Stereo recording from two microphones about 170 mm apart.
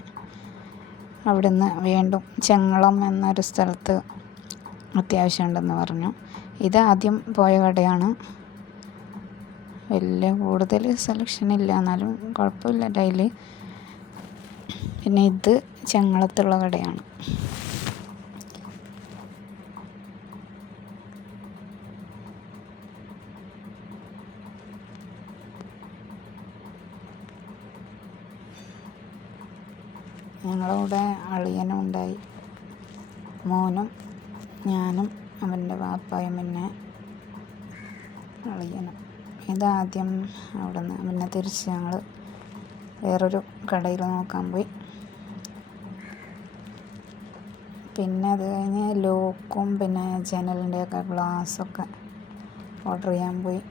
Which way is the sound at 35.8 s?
25° left (ahead or behind).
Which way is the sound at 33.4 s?
20° left (ahead or behind).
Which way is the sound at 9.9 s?
35° left (ahead or behind).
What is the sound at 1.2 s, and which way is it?
Speech, 35° left (ahead or behind).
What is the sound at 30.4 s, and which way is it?
Speech, 30° left (ahead or behind).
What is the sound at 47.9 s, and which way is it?
Mantra, 25° left (ahead or behind).